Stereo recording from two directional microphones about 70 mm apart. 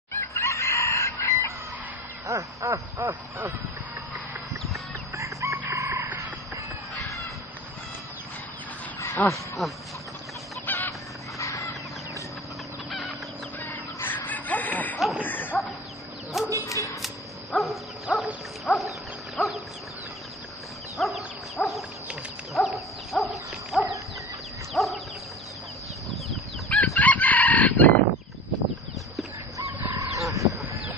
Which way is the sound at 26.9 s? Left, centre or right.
Left.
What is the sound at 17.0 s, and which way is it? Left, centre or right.
Dog, centre.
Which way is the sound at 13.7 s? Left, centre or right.
Left.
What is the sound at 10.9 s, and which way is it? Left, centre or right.
Chicken, left.